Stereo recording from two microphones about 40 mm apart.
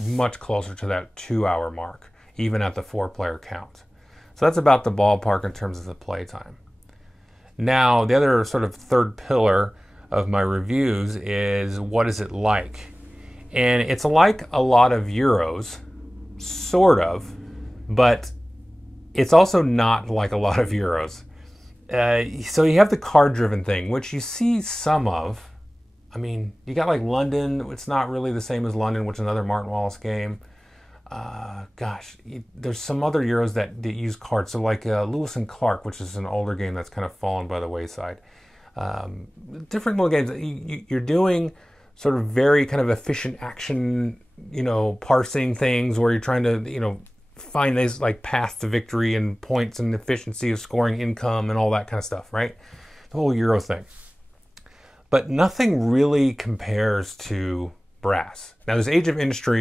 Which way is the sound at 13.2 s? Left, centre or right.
Right.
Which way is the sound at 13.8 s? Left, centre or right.
Centre.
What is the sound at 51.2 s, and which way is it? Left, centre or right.
Speech, centre.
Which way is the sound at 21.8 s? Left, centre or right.
Centre.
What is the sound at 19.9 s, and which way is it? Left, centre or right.
Speech, centre.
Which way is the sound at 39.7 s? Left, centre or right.
Centre.